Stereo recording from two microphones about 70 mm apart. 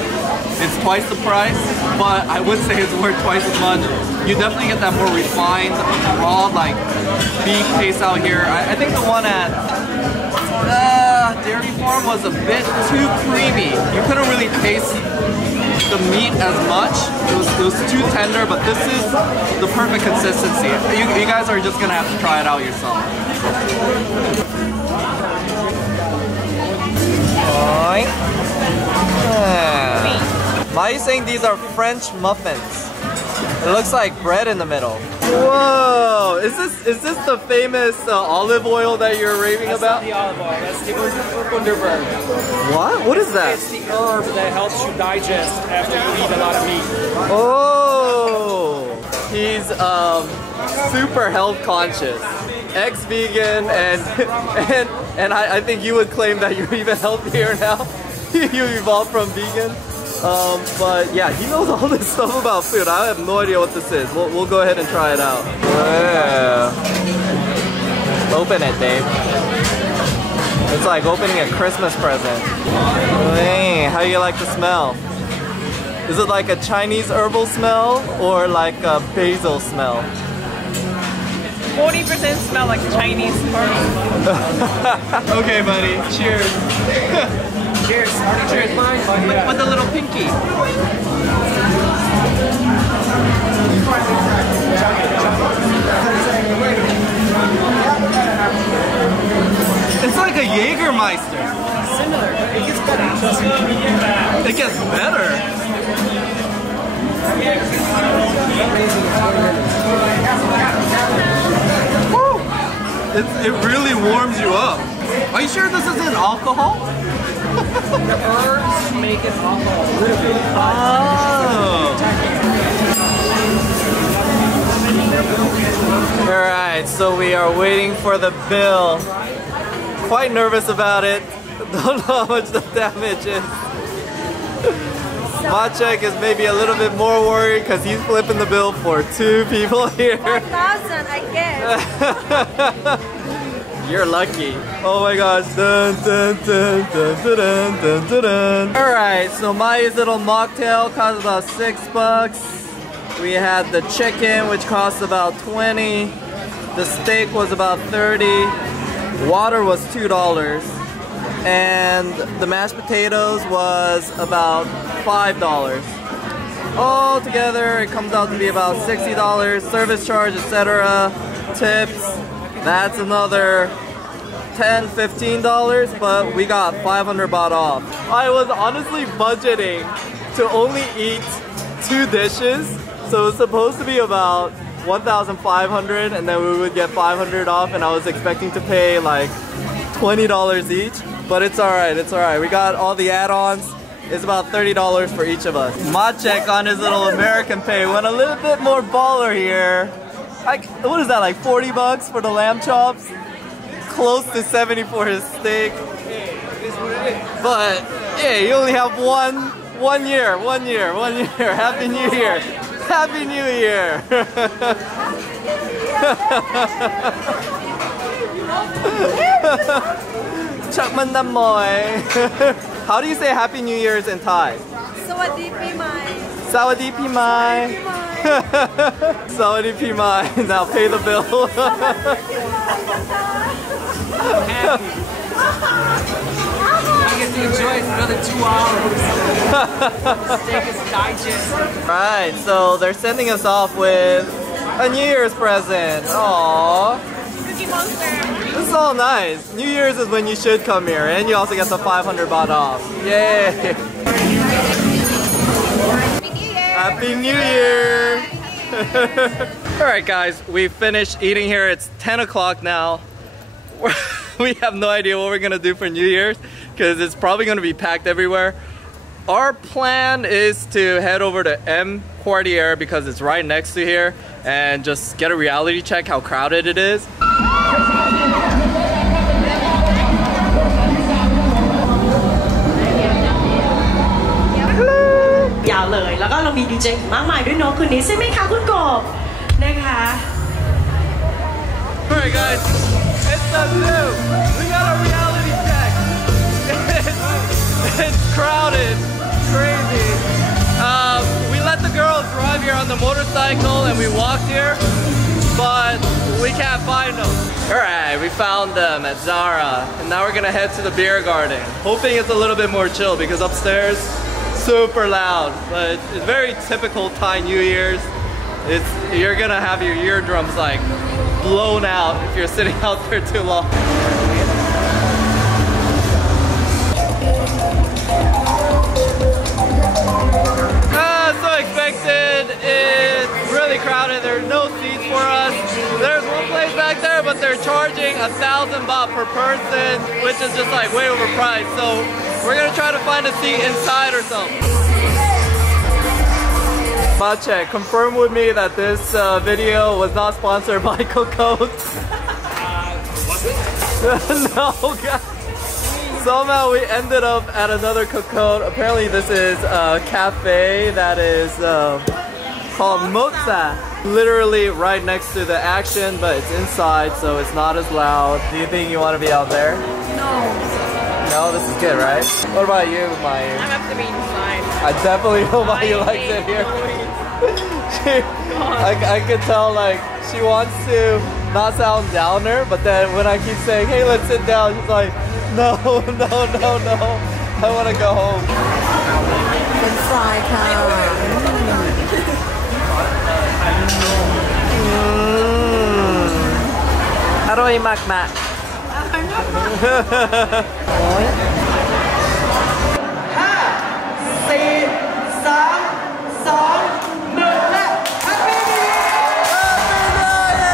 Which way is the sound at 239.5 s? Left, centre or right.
Centre.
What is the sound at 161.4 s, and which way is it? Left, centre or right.
Speech, left.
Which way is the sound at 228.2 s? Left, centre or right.
Centre.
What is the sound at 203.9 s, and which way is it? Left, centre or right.
Speech, centre.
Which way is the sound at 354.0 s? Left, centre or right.
Centre.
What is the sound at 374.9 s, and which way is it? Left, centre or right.
Speech, centre.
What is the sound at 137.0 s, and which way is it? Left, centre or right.
Speech, centre.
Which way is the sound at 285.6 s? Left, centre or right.
Centre.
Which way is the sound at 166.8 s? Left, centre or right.
Centre.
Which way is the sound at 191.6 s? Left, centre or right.
Centre.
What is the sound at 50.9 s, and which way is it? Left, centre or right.
A man's voice, centre.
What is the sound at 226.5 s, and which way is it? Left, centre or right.
Speech, centre.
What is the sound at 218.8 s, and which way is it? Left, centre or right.
Speech, centre.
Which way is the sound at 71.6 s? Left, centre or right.
Centre.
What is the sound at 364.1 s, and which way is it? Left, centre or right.
Speech, centre.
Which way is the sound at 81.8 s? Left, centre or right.
Centre.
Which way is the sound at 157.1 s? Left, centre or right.
Centre.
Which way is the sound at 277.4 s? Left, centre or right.
Centre.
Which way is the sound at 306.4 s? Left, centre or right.
Centre.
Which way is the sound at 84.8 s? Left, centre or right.
Centre.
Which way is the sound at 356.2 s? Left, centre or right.
Centre.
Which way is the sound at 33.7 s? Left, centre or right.
Centre.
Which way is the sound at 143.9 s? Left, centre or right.
Centre.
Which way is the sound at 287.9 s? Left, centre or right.
Centre.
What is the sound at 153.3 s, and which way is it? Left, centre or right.
Music, centre.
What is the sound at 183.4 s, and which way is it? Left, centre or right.
Speech, centre.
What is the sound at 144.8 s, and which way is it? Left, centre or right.
Mantra, centre.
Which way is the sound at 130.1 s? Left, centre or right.
Centre.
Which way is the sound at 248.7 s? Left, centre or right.
Centre.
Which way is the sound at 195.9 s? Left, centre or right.
Centre.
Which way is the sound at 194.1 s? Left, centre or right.
Centre.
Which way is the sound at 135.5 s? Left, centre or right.
Centre.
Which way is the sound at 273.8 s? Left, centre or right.
Centre.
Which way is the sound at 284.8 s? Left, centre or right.
Centre.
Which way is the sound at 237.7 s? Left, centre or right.
Centre.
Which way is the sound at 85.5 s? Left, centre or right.
Centre.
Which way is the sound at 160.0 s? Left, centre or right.
Centre.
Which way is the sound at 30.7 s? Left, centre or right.
Centre.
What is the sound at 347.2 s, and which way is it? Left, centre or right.
Speech, centre.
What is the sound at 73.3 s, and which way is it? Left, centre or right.
Speech, centre.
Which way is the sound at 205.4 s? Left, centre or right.
Centre.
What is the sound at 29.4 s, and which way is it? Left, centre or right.
Music, centre.